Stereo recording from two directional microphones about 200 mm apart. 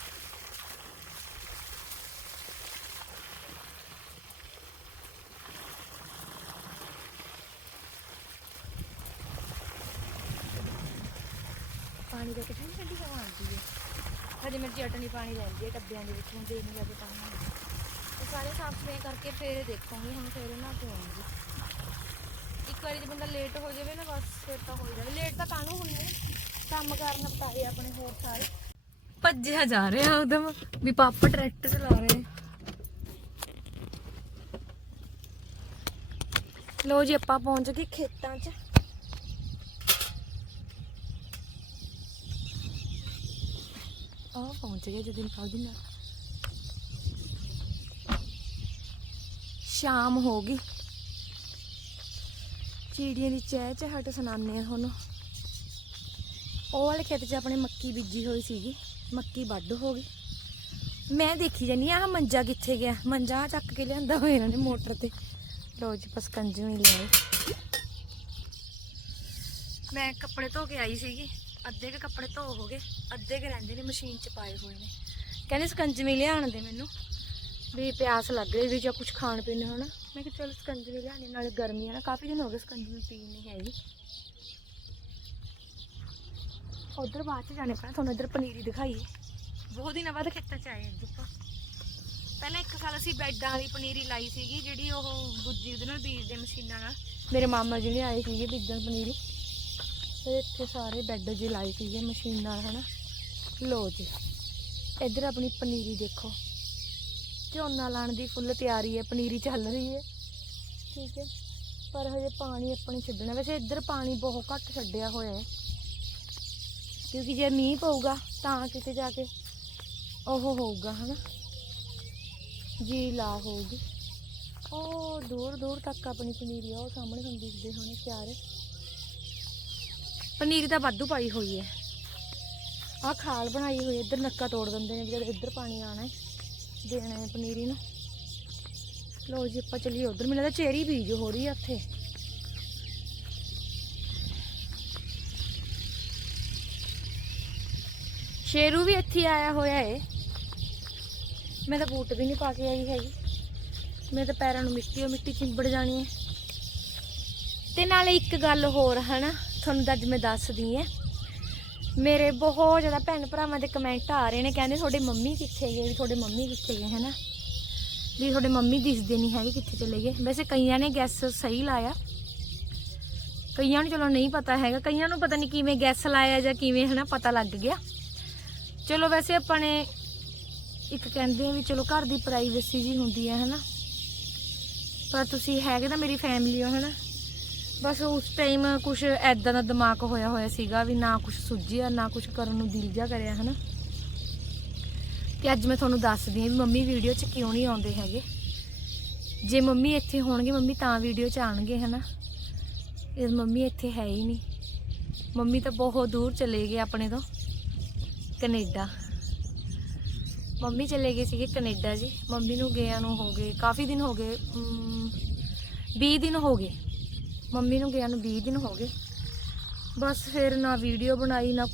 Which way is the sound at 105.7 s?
45° right (ahead or behind).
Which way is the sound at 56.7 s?
25° right (ahead or behind).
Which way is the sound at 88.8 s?
5° right (ahead or behind).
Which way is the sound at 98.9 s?
30° right (ahead or behind).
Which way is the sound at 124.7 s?
5° right (ahead or behind).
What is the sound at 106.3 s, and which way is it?
Music, 45° right (ahead or behind).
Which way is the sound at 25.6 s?
35° left (ahead or behind).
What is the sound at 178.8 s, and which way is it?
Speech, 5° right (ahead or behind).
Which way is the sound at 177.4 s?
Centre (ahead or behind).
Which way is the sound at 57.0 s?
10° right (ahead or behind).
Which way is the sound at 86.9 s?
Centre (ahead or behind).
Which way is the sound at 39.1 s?
45° right (ahead or behind).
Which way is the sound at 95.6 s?
5° right (ahead or behind).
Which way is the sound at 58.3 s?
25° right (ahead or behind).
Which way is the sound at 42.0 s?
40° right (ahead or behind).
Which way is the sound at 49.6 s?
15° right (ahead or behind).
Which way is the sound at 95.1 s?
25° right (ahead or behind).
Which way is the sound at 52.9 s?
10° right (ahead or behind).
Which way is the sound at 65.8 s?
Centre (ahead or behind).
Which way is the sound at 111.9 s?
10° right (ahead or behind).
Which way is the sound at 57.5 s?
30° right (ahead or behind).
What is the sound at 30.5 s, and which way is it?
Speech, 25° left (ahead or behind).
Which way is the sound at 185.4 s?
5° right (ahead or behind).